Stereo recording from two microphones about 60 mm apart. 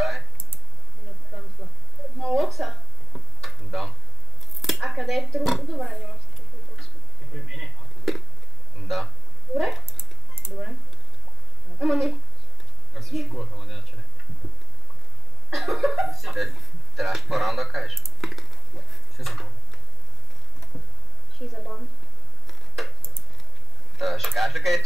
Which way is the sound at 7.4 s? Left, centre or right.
Centre.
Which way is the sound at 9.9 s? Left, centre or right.
Left.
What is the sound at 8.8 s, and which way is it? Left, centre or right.
Speech, centre.